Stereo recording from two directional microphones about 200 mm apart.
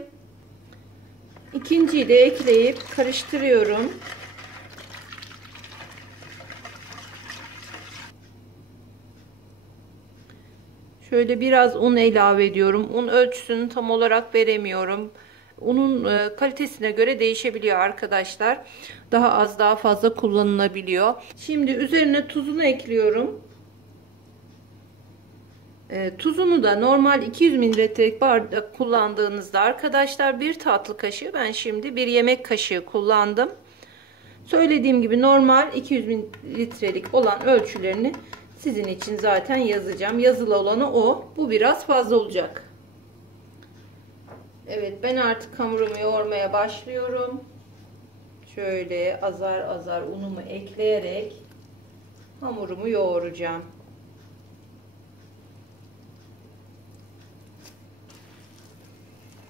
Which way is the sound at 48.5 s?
50° right (ahead or behind).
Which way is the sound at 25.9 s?
50° right (ahead or behind).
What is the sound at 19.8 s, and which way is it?
Speech, 45° right (ahead or behind).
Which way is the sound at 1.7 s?
45° right (ahead or behind).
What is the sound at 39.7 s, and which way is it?
Speech, 45° right (ahead or behind).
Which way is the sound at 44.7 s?
45° right (ahead or behind).